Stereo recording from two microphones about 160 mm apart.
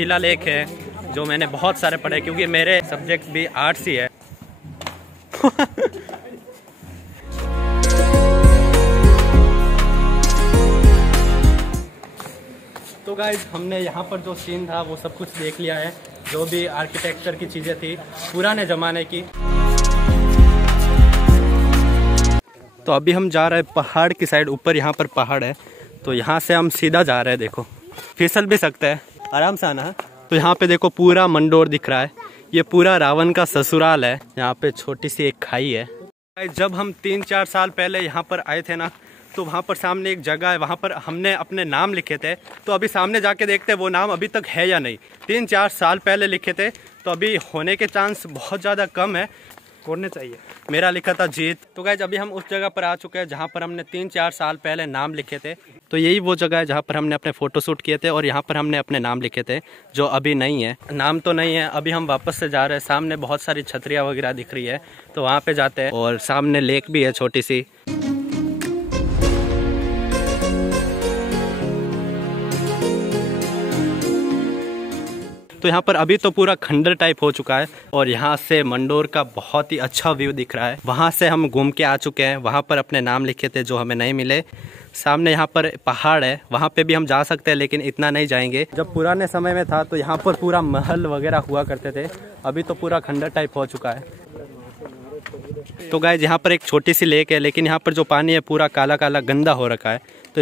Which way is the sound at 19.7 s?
Centre (ahead or behind).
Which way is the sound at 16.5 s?
15° left (ahead or behind).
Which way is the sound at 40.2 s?
Centre (ahead or behind).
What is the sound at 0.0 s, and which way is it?
A man's voice, centre (ahead or behind).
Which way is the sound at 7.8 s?
Centre (ahead or behind).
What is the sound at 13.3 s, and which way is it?
A man's voice, 5° left (ahead or behind).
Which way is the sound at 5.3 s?
5° right (ahead or behind).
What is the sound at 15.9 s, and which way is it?
Speech, centre (ahead or behind).